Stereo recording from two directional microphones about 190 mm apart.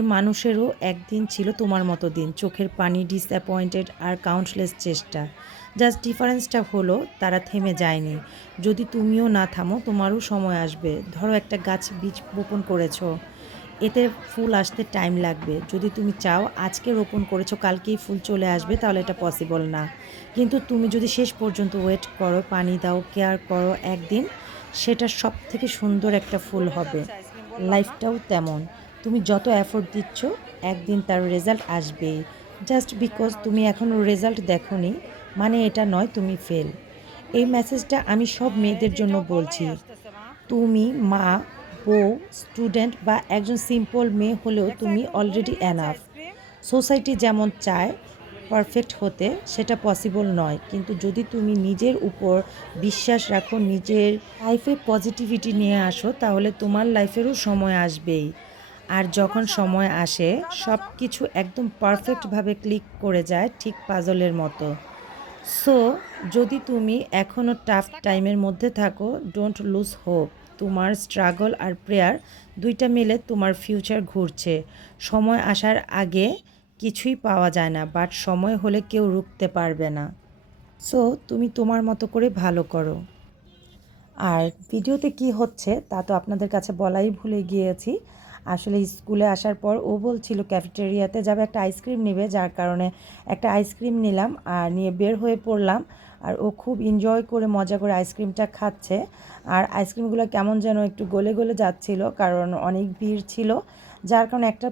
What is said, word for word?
মানুষেরও একদিন ছিল তোমার মতো দিন, চোখের পানি, ডিসঅ্যাপয়েন্টেড আর কাউন্টলেস চেষ্টা। জাস্ট ডিফারেন্সটা হলো তারা থেমে যায়নি। যদি তুমিও না থামো তোমারও সময় আসবে। ধরো একটা গাছ বীজ বপন করেছো, এতে ফুল আসতে টাইম লাগবে। যদি তুমি চাও আজকে রোপণ করেছো কালকেই ফুল চলে আসবে, তাহলে এটা পসিবল না। কিন্তু তুমি যদি শেষ পর্যন্ত ওয়েট করো, পানি দাও, কেয়ার করো, একদিন সেটা সব থেকে সুন্দর একটা ফুল হবে। লাইফটাও তেমন, তুমি যত এফোর্ট দিচ্ছ একদিন তার রেজাল্ট আসবেই। জাস্ট বিকজ তুমি এখনও রেজাল্ট দেখোনি মানে এটা নয় তুমি ফেল। এই মেসেজটা আমি সব মেয়েদের জন্য বলছি। তুমি মা, বউ, স্টুডেন্ট বা একজন সিম্পল মেয়ে হলেও তুমি অলরেডি এনাফ। সোসাইটি যেমন চায় পারফেক্ট হতে, সেটা পসিবল নয়। কিন্তু যদি তুমি নিজের উপর বিশ্বাস রাখো, নিজের লাইফে পজিটিভিটি নিয়ে আসো, তাহলে তোমার লাইফেরও সময় আসবেই। আর যখন সময় আসে সব কিছু একদম পারফেক্টভাবে ক্লিক করে যায়, ঠিক পাজলের মতো। সো যদি তুমি এখনও টাফ টাইমের মধ্যে থাকো, ডোন্ট লুজ হোপ। তোমার স্ট্রাগল আর প্রেয়ার দুইটা মিলে তোমার ফিউচার ঘুরছে। সময় আসার আগে কিছুই পাওয়া যায় না, বাট সময় হলে কেউ রুখতে পারবে না। সো তুমি তোমার মতো করে ভালো করো। আর ভিডিওতে কি হচ্ছে তা তো আপনাদের কাছে বলাই ভুলে গিয়েছি। আসলে স্কুলে আসার পর ও বলছিল ক্যাফেটেরিয়াতে যাবে, একটা আইসক্রিম নেবে, যার কারণে একটা আইসক্রিম নিলাম আর নিয়ে বের হয়ে পড়লাম। আর ও খুব এনজয় করে মজা করে আইসক্রিমটা খাচ্ছে। আর আইসক্রিমগুলো কেমন যেন একটু গলে গলে যাচ্ছিল, কারণ অনেক ভিড় ছিল, যার কারণে একটা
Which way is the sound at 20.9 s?
35° right (ahead or behind).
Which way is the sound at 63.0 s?
40° right (ahead or behind).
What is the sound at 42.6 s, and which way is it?
Speech, 30° right (ahead or behind).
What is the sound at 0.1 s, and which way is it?
Speech, 35° right (ahead or behind).